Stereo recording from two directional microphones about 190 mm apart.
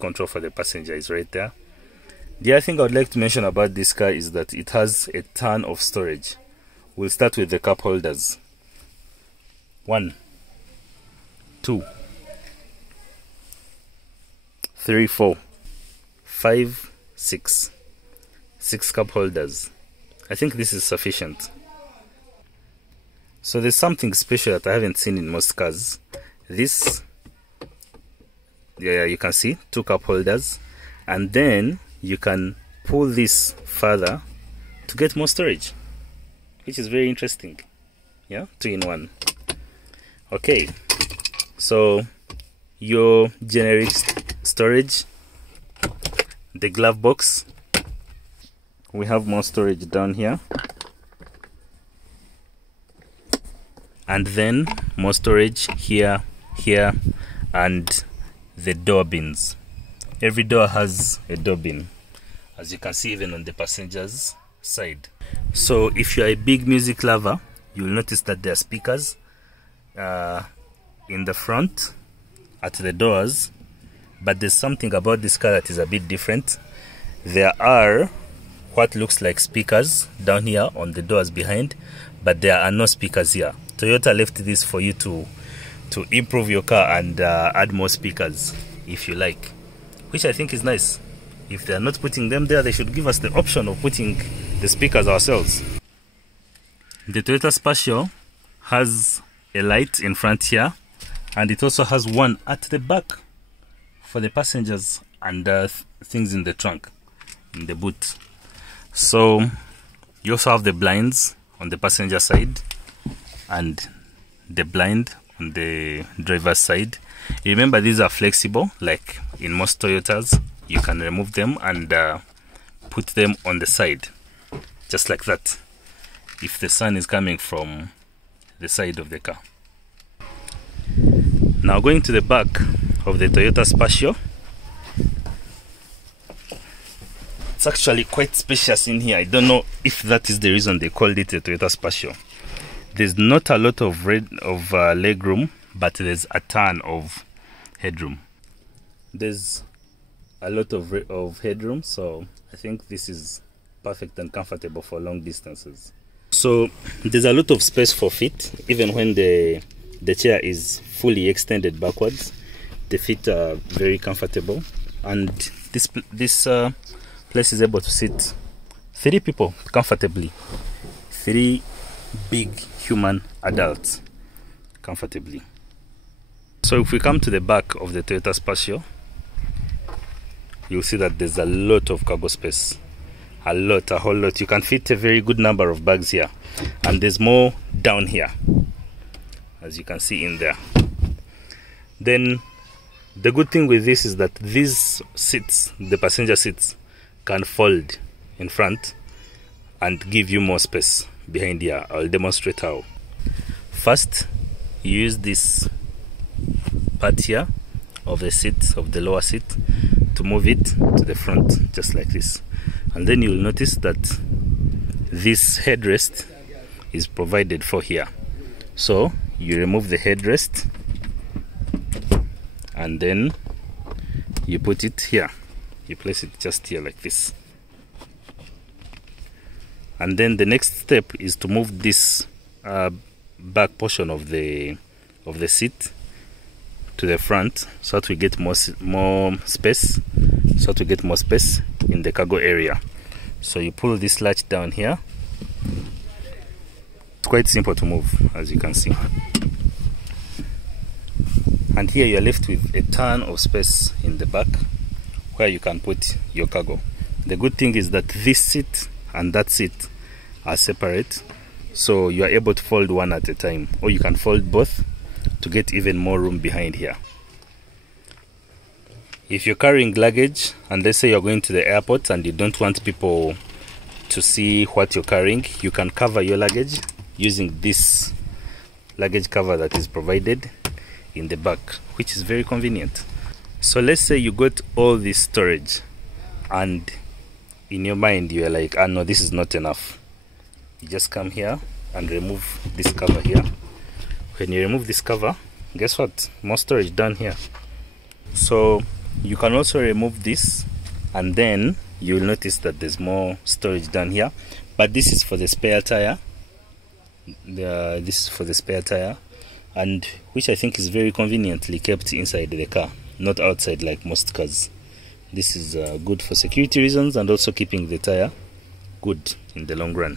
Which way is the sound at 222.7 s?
30° right (ahead or behind).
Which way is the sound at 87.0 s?
15° right (ahead or behind).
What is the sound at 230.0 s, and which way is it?
Speech, 10° right (ahead or behind).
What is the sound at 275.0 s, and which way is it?
Speech, centre (ahead or behind).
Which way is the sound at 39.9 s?
15° right (ahead or behind).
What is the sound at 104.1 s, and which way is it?
Speech, 25° left (ahead or behind).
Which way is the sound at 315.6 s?
55° right (ahead or behind).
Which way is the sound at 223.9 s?
25° right (ahead or behind).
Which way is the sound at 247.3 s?
15° right (ahead or behind).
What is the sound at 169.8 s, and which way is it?
Speech, 15° left (ahead or behind).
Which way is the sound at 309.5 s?
40° right (ahead or behind).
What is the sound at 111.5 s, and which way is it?
Speech, 15° right (ahead or behind).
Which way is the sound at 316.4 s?
35° right (ahead or behind).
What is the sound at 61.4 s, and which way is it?
Speech, 30° left (ahead or behind).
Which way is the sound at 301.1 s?
20° right (ahead or behind).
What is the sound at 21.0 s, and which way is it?
Speech, 15° right (ahead or behind).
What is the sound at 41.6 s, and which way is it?
Speech, 15° right (ahead or behind).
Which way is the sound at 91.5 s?
15° right (ahead or behind).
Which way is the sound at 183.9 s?
15° right (ahead or behind).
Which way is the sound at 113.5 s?
25° right (ahead or behind).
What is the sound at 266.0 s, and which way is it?
Speech, centre (ahead or behind).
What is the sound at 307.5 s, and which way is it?
Speech, 35° right (ahead or behind).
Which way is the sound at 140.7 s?
15° right (ahead or behind).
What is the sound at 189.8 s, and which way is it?
Speech, centre (ahead or behind).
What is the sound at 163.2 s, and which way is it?
Speech, 15° right (ahead or behind).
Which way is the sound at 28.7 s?
15° right (ahead or behind).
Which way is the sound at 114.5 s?
15° right (ahead or behind).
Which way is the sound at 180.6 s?
Centre (ahead or behind).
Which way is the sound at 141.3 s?
Centre (ahead or behind).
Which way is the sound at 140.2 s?
30° right (ahead or behind).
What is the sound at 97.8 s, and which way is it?
Speech, 15° right (ahead or behind).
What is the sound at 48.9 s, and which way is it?
Speech, 5° left (ahead or behind).